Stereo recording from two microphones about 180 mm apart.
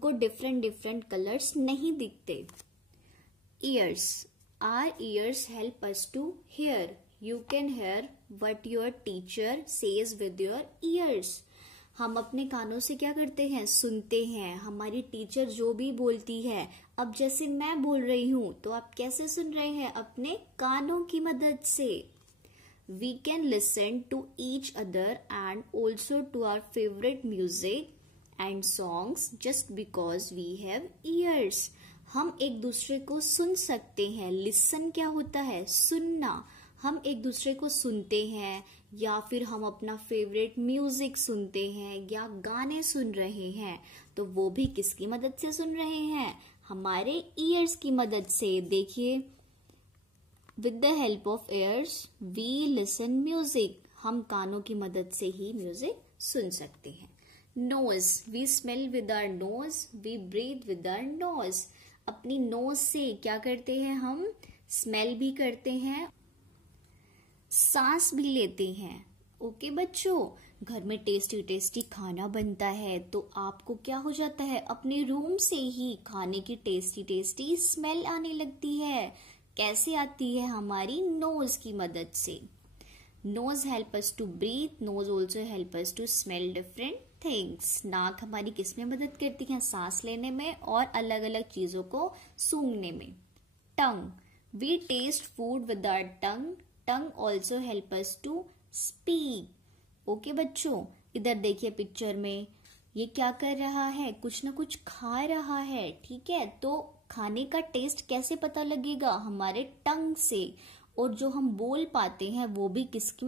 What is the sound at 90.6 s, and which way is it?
A woman's voice, 45° right (ahead or behind).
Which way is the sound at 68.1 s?
45° right (ahead or behind).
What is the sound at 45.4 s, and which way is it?
A woman's voice, 40° right (ahead or behind).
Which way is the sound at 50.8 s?
30° right (ahead or behind).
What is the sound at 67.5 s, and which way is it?
A woman's voice, 40° right (ahead or behind).